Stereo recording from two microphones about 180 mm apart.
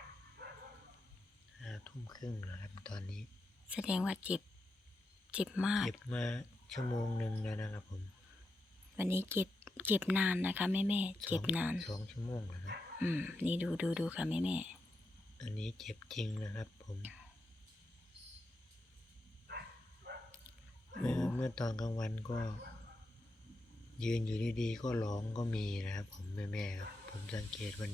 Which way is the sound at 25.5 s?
5° left (ahead or behind).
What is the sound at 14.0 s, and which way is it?
Speech, 5° right (ahead or behind).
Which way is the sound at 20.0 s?
75° right (ahead or behind).